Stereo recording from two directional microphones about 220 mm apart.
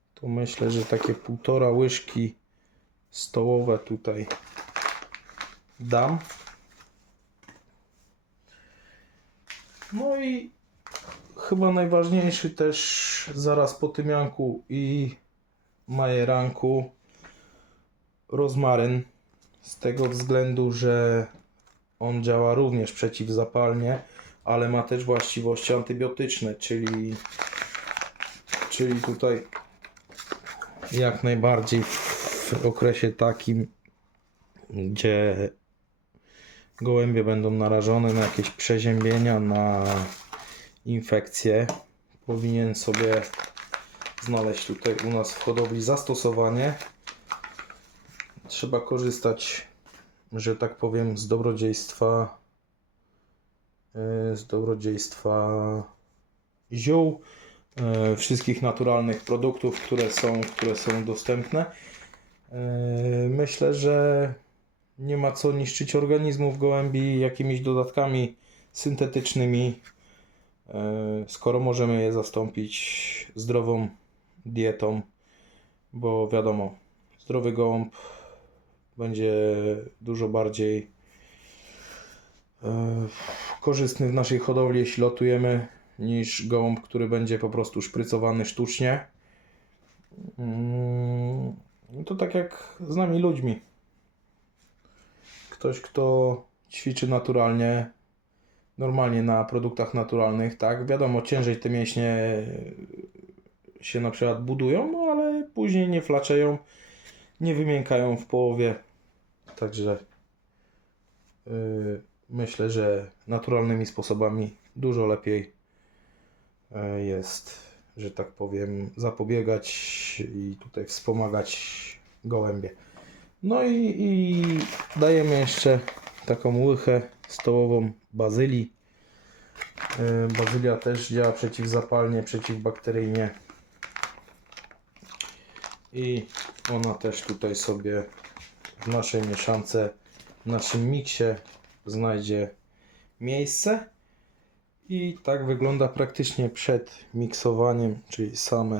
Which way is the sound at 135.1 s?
50° right (ahead or behind).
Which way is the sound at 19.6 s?
40° right (ahead or behind).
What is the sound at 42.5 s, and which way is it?
Speech, 45° right (ahead or behind).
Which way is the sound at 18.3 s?
30° right (ahead or behind).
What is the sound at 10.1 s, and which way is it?
Speech, 40° right (ahead or behind).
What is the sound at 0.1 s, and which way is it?
Speech, 45° right (ahead or behind).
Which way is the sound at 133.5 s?
50° right (ahead or behind).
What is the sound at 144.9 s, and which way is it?
Speech, 40° right (ahead or behind).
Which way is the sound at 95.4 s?
45° right (ahead or behind).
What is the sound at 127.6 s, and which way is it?
Speech, 40° right (ahead or behind).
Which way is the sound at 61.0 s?
35° right (ahead or behind).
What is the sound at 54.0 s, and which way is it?
Speech, 45° right (ahead or behind).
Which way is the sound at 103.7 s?
40° right (ahead or behind).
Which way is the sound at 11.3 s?
45° right (ahead or behind).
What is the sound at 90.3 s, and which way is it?
Mantra, 25° right (ahead or behind).